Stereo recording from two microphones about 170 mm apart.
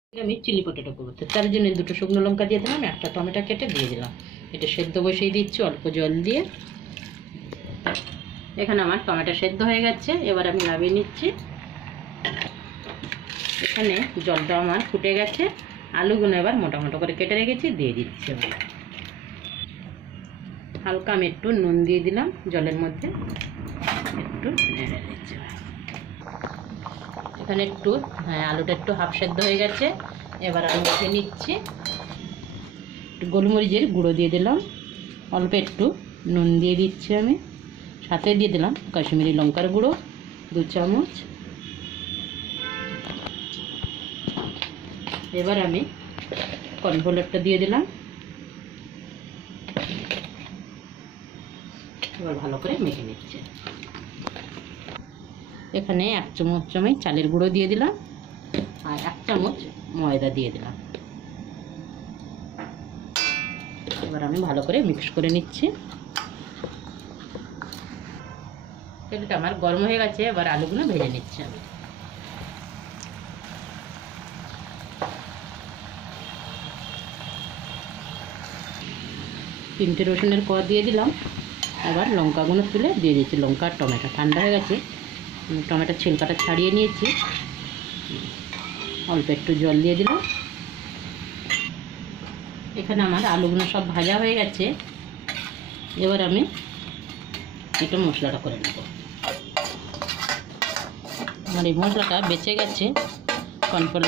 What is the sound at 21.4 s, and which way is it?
Speech, 60° right (ahead or behind).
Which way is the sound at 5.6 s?
45° left (ahead or behind).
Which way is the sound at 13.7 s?
55° right (ahead or behind).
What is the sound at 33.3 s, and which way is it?
Speech, 55° right (ahead or behind).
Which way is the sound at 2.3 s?
50° left (ahead or behind).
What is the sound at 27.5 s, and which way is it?
Speech, 60° right (ahead or behind).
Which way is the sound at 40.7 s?
50° right (ahead or behind).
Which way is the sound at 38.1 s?
40° right (ahead or behind).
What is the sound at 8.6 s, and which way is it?
A woman's voice, 50° right (ahead or behind).